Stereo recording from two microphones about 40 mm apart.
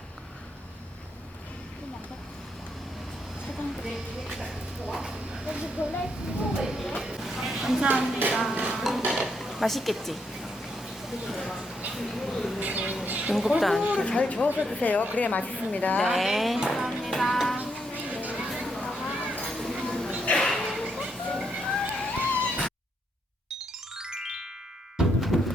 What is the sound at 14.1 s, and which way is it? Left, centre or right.
Speech, left.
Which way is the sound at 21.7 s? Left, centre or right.
Left.